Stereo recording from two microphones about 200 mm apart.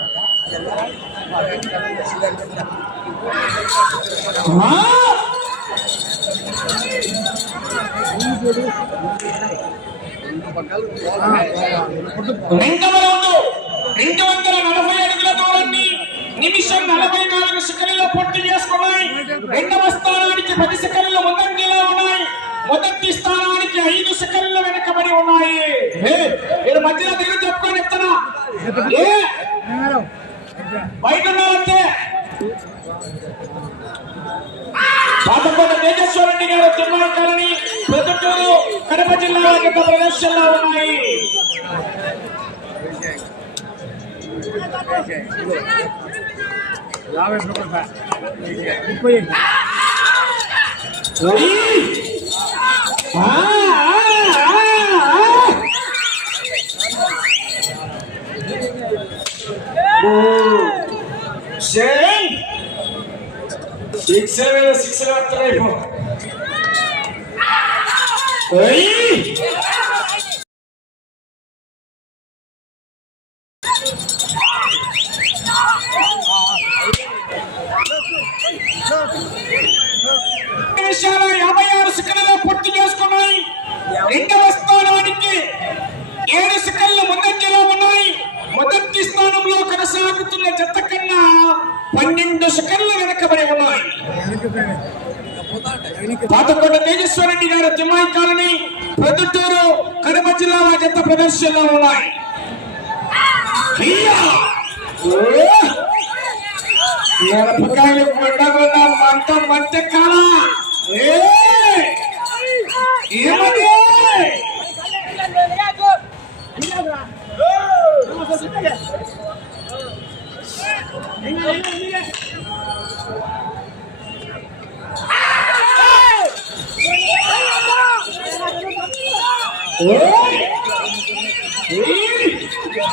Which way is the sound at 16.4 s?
30° right (ahead or behind).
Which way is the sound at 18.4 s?
35° right (ahead or behind).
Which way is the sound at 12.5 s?
20° right (ahead or behind).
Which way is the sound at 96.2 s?
55° left (ahead or behind).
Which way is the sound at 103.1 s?
5° left (ahead or behind).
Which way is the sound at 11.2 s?
50° right (ahead or behind).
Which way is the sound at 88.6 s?
55° left (ahead or behind).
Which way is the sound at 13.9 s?
25° right (ahead or behind).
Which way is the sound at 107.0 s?
55° left (ahead or behind).